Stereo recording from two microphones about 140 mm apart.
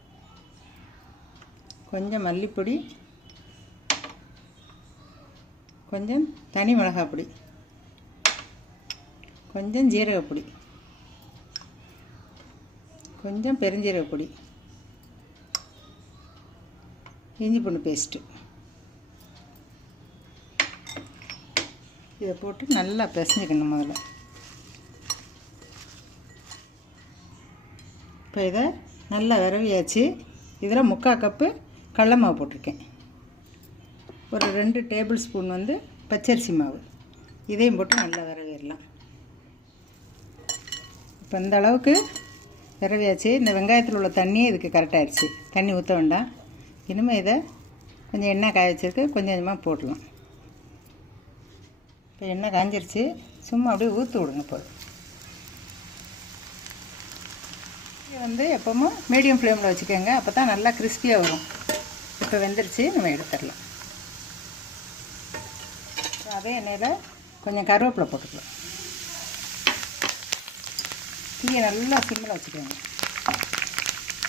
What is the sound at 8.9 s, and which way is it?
Dishes, 55° left (ahead or behind).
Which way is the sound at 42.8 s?
65° left (ahead or behind).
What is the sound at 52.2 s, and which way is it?
Speech, 55° left (ahead or behind).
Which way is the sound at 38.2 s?
55° left (ahead or behind).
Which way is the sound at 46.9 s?
55° left (ahead or behind).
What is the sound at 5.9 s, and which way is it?
Speech, 45° left (ahead or behind).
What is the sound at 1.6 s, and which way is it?
Speech, 50° left (ahead or behind).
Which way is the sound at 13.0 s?
50° left (ahead or behind).